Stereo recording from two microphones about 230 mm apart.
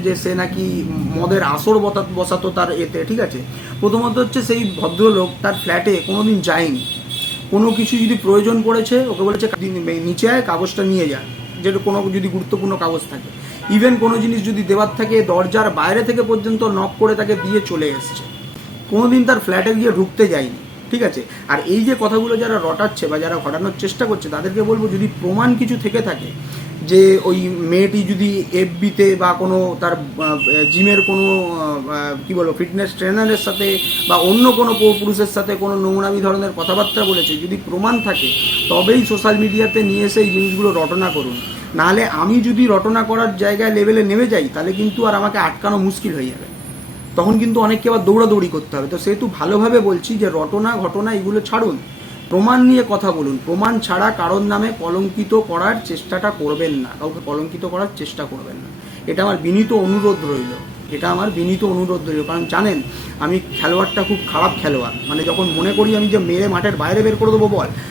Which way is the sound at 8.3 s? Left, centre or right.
Centre.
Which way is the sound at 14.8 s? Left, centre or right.
Centre.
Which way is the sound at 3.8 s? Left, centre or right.
Centre.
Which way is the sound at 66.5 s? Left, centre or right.
Centre.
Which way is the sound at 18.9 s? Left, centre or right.
Centre.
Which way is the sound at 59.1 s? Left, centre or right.
Centre.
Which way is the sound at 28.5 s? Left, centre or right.
Centre.